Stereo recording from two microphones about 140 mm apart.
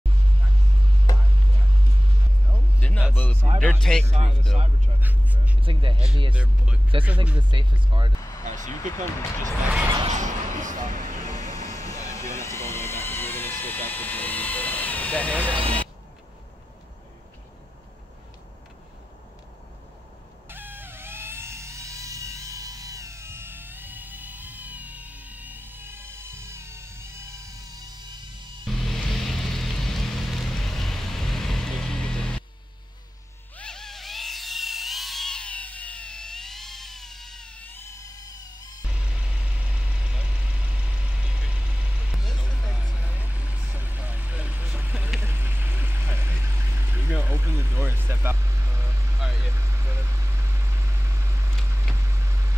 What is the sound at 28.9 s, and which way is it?
Vehicle, 5° left (ahead or behind).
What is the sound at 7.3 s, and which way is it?
Speech, 35° right (ahead or behind).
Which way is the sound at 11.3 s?
25° left (ahead or behind).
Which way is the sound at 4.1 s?
50° right (ahead or behind).